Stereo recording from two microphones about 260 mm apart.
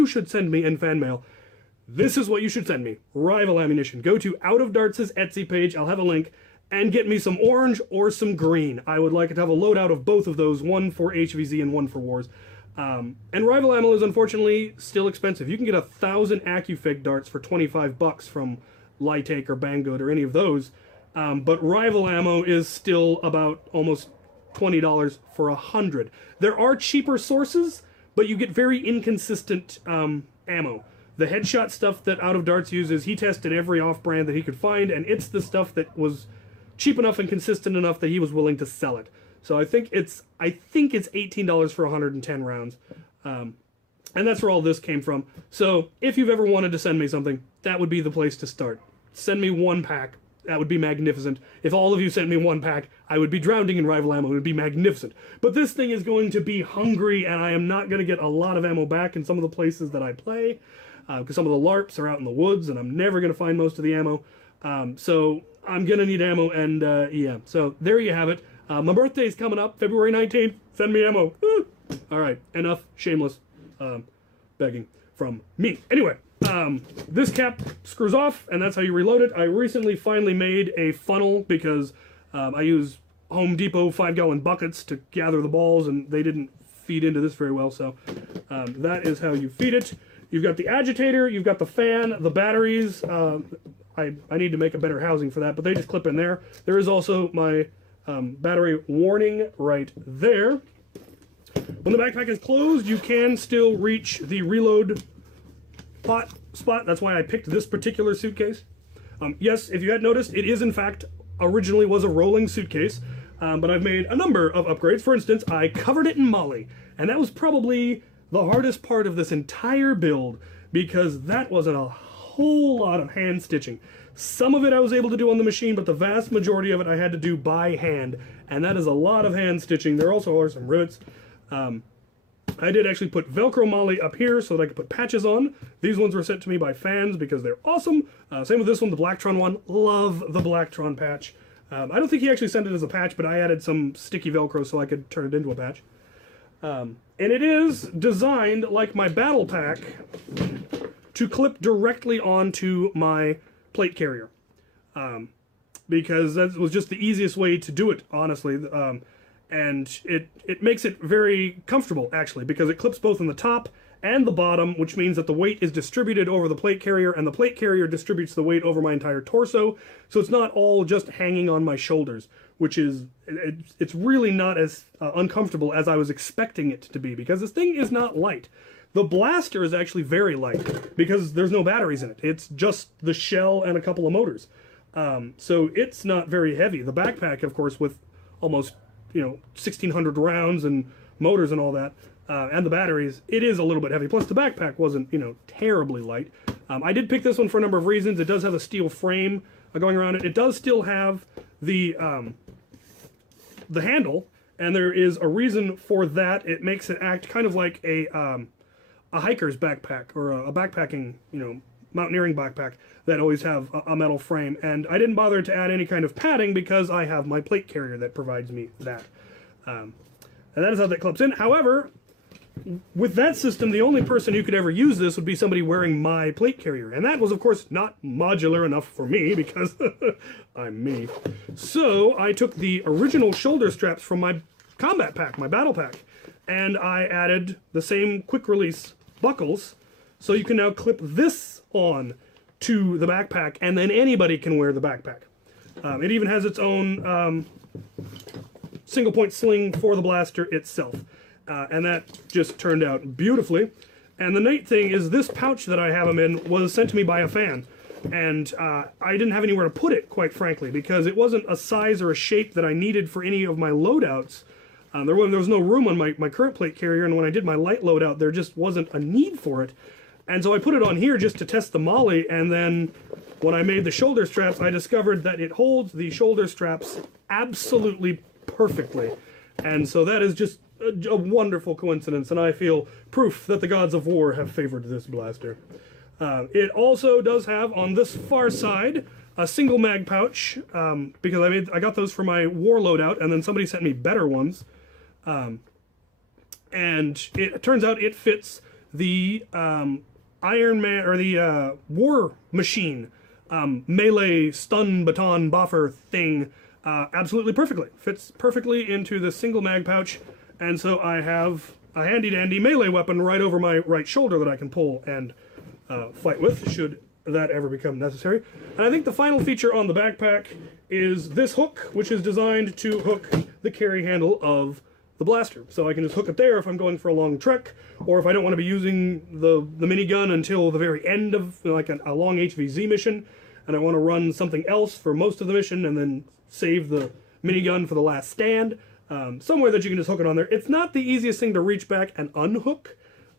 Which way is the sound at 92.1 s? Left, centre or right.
Right.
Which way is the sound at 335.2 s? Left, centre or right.
Right.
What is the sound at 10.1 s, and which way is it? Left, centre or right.
Speech, right.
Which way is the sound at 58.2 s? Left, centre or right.
Right.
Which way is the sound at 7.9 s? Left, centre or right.
Right.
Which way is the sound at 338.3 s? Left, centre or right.
Right.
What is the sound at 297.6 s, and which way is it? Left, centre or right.
Speech, right.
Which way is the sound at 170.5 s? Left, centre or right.
Right.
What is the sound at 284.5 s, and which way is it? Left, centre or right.
Speech, right.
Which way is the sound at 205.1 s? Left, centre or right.
Right.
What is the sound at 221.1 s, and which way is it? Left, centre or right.
Speech, right.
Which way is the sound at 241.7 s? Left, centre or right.
Right.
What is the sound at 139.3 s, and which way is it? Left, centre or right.
Speech, right.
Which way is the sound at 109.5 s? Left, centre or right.
Centre.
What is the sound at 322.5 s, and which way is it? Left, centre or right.
A man's voice, right.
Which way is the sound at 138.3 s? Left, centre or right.
Right.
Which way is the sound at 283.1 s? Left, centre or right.
Right.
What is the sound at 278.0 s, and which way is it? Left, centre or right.
Speech, right.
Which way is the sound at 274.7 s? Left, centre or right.
Right.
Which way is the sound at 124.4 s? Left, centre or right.
Right.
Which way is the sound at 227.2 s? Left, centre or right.
Right.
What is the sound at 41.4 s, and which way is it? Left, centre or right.
Speech, right.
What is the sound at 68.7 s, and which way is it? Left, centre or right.
Speech, right.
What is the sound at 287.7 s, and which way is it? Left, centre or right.
Speech, right.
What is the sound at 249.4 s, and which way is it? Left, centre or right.
Speech, right.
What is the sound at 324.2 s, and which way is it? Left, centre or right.
Speech, right.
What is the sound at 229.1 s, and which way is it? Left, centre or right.
Speech, right.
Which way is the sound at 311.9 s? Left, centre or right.
Right.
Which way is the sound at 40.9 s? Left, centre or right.
Centre.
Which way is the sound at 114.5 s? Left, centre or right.
Right.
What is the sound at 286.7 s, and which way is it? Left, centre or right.
Speech, right.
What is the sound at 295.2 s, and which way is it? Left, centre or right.
Speech, right.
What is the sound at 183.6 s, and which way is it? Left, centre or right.
Speech, right.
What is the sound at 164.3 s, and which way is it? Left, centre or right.
Speech, right.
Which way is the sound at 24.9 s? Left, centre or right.
Right.